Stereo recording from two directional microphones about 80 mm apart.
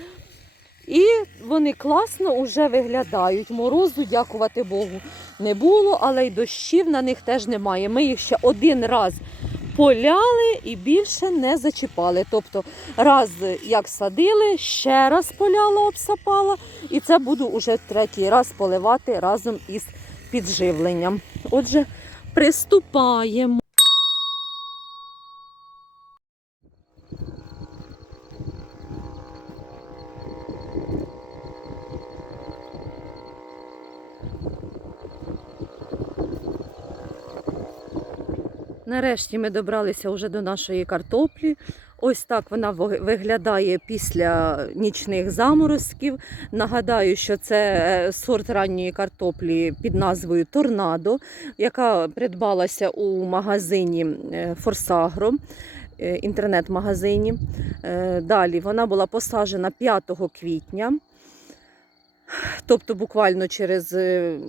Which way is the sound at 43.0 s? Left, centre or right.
Right.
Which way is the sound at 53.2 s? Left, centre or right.
Right.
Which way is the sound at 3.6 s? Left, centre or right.
Left.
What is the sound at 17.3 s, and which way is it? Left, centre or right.
A woman's voice, left.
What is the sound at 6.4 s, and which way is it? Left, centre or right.
A woman's voice, centre.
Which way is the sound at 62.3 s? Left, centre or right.
Right.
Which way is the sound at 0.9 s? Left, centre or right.
Centre.